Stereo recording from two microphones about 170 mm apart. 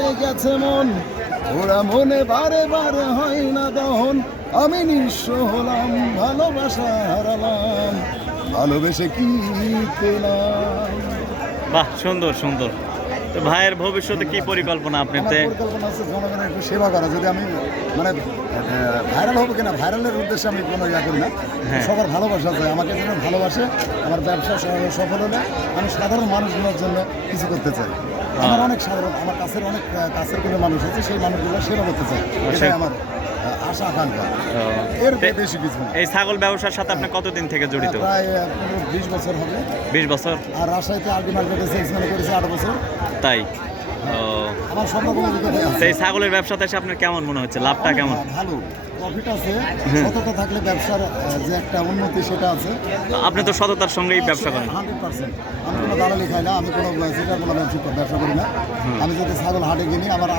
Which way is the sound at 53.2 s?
15° left (ahead or behind).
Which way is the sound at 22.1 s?
20° left (ahead or behind).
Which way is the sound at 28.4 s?
20° left (ahead or behind).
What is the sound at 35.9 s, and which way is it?
Speech, 10° left (ahead or behind).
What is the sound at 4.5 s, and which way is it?
A man's voice, 10° left (ahead or behind).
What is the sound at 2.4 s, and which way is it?
A man's voice, 10° left (ahead or behind).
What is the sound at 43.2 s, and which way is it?
A man's voice, 10° left (ahead or behind).